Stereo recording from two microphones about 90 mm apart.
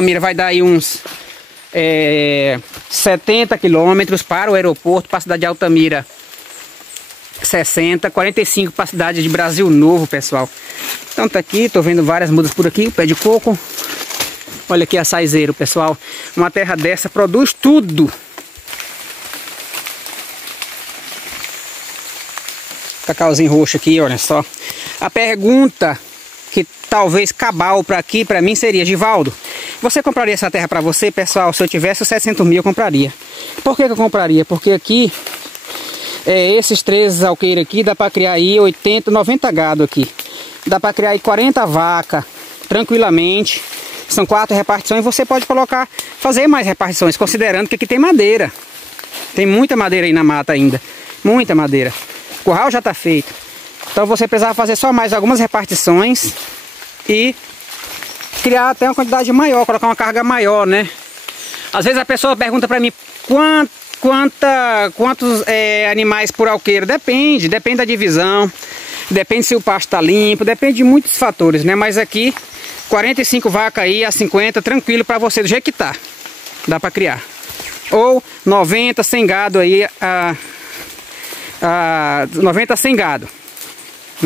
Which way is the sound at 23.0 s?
Centre (ahead or behind).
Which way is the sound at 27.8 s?
Centre (ahead or behind).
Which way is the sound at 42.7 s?
50° right (ahead or behind).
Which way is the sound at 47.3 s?
15° right (ahead or behind).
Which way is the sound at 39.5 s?
45° right (ahead or behind).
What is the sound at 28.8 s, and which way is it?
Speech, 20° right (ahead or behind).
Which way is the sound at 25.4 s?
35° right (ahead or behind).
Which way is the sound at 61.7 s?
5° right (ahead or behind).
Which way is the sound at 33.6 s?
60° right (ahead or behind).